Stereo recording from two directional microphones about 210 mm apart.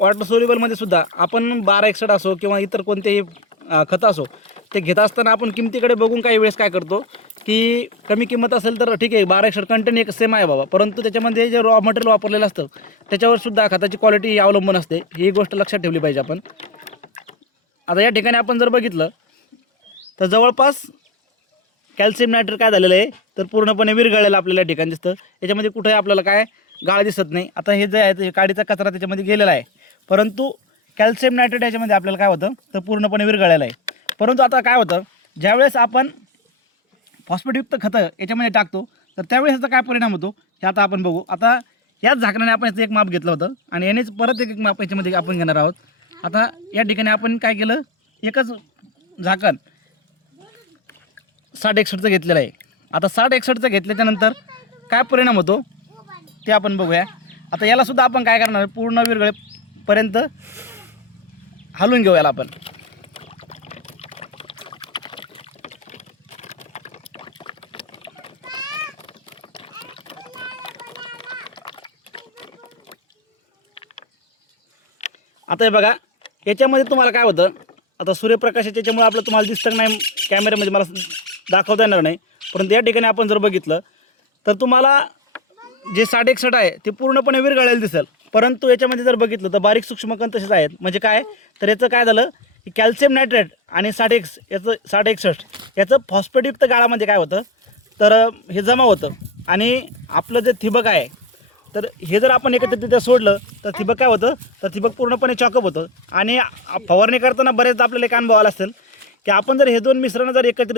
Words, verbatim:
Water सोल्युबलमध्ये सुद्धा आपण बारा एकसठ असो किंवा इतर कोणतेही खतं असो ते घेत असताना आपण किमतीकडे बघून काही वेळेस काय करतो की कमी किंमत असेल तर ठीक आहे, बारा एकसठ कंटेंट एक सेम आहे बाबा, परंतु त्याच्यामध्ये जे रॉ मटेरियल वापरलेलं असतं त्याच्यावर सुद्धा खताची क्वालिटी अवलंबून असते, ही गोष्ट लक्षात ठेवली पाहिजे आपण. आता या ठिकाणी आपण जर बघितलं तर जवळपास कॅल्शियम नायट्रेट काय झालेलं आहे तर पूर्णपणे विरघळलेलं आपल्याला या ठिकाणी दिसतं. याच्यामध्ये कुठेही आपल्याला काय गाळ दिसत नाही. आता हे जे आहे ते काडीचा कचरा त्याच्यामध्ये गेलेला आहे, परंतु कॅल्शियम नायट्रेट याच्यामध्ये आपल्याला काय होतं तर पूर्णपणे विरघळलेलं आहे. परंतु आता काय होतं, ज्यावेळेस आपण फॉस्फेटयुक्त खतं याच्यामध्ये टाकतो तर त्यावेळेस याचा काय परिणाम होतो हे आता आपण बघू. आता याच झाकणाने आपण याचं एक माप घेतलं होतं आणि यानेच परत एक एक माप याच्यामध्ये आपण घेणार आहोत. आता या ठिकाणी आपण काय केलं, एकच झाकण साठ एकसष्टचं घेतलेलं आहे. आता साठ एकसष्टचं घेतल्याच्यानंतर काय परिणाम होतो ते आपण बघूया. आता यालासुद्धा आपण काय करणार, पूर्ण विरघळेपर्यंत हलवून घेऊ याला आपण. आता हे बघा, याच्यामध्ये तुम्हाला काय होतं, आता सूर्यप्रकाशाच्या याच्यामुळे आपलं तुम्हाला दिसतं नाही कॅमेऱ्यामध्ये मला दाखवता येणार नाही, परंतु या ठिकाणी आपण जर बघितलं तर तुम्हाला जे साठ एकसष्ट आहे ते पूर्णपणे विरघळलेलं दिसेल. परंतु याच्यामध्ये जर बघितलं तर बारीक सूक्ष्मकण तसेच आहेत. म्हणजे काय तर याचं काय झालं की कॅल्शियम नायट्रेट आणि साठ एक्स याचं साठ एकसष्ट याचं फॉस्फेटयुक्त गाळामध्ये काय होतं तर हे जमा होतं आणि आपलं जे ठिबक आहे तर हे जर आपण एकत्रितरित्या सोडलं तर ठिबक काय होतं तर ठिबक पूर्णपणे चॉकअप होतं. आणि फवारणी करताना बरेचदा आपल्याला एक अनुभव आला असेल की आपण जर हे दोन मिश्रण जर एकत्रित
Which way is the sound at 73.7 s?
30° left (ahead or behind).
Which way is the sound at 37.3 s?
50° left (ahead or behind).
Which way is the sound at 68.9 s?
25° left (ahead or behind).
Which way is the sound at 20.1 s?
40° left (ahead or behind).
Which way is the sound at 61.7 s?
50° left (ahead or behind).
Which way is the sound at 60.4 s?
10° right (ahead or behind).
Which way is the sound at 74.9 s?
35° left (ahead or behind).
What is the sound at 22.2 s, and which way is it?
Speech, 35° left (ahead or behind).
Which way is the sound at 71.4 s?
20° left (ahead or behind).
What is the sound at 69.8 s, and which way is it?
Run, 25° left (ahead or behind).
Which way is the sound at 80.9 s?
10° left (ahead or behind).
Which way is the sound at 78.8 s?
45° left (ahead or behind).